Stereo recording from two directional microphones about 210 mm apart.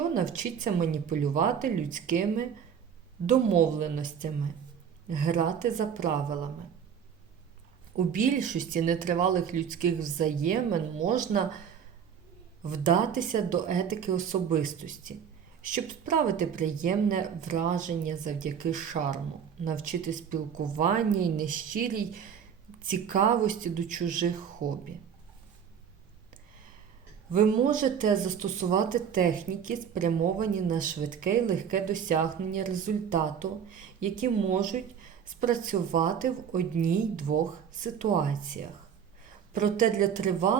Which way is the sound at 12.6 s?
40° right (ahead or behind).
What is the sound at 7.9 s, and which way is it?
Speech, 40° right (ahead or behind).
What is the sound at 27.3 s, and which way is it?
Speech, 40° right (ahead or behind).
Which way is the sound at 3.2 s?
40° right (ahead or behind).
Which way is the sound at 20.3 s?
40° right (ahead or behind).